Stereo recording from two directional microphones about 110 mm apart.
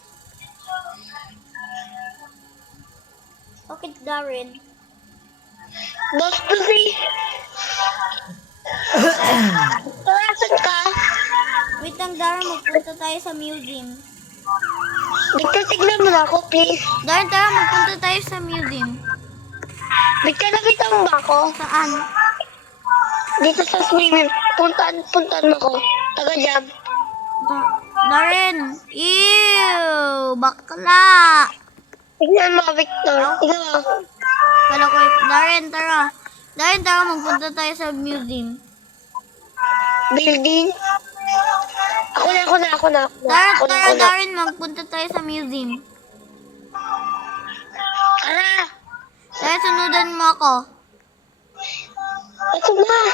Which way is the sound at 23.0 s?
30° left (ahead or behind).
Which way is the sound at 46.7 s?
30° left (ahead or behind).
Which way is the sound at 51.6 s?
30° left (ahead or behind).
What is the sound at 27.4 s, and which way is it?
Speech, 15° left (ahead or behind).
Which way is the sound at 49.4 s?
10° left (ahead or behind).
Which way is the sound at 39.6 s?
25° left (ahead or behind).